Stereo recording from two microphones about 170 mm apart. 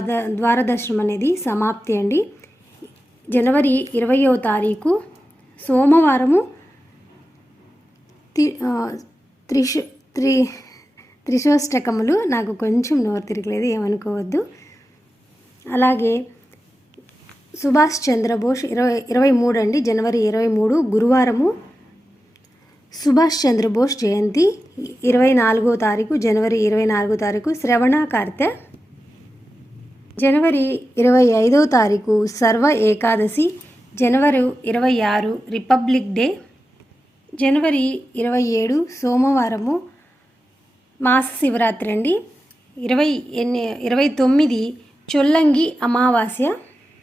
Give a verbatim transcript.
ద్వార దర్శనం అనేది సమాప్తి అండి. జనవరి ఇరవయవ తారీఖు సోమవారము త్రిశు త్రి త్రిశోష్టకములు నాకు కొంచెం నోరు తిరగలేదు, ఏమనుకోవద్దు. అలాగే సుభాష్ చంద్రబోస్ ఇరవై ఇరవై మూడు అండి జనవరి ఇరవై మూడు గురువారము సుభాష్ చంద్రబోస్ జయంతి. ఇరవై నాలుగో తారీఖు జనవరి ఇరవై నాలుగో తారీఖు శ్రవణ కార్తె. జనవరి ఇరవై ఐదవ తారీఖు సర్వ ఏకాదశి. జనవరి ఇరవై ఆరు రిపబ్లిక్ డే. జనవరి ఇరవై ఏడు సోమవారము మాస శివరాత్రి అండి. ఇరవై ఎన్ని ఇరవై తొమ్మిది చొల్లంగి అమావాస్య.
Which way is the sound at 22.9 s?
25° left (ahead or behind).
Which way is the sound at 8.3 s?
20° left (ahead or behind).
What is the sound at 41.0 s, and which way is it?
A woman's voice, 10° left (ahead or behind).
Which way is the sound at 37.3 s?
5° left (ahead or behind).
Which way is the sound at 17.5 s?
15° left (ahead or behind).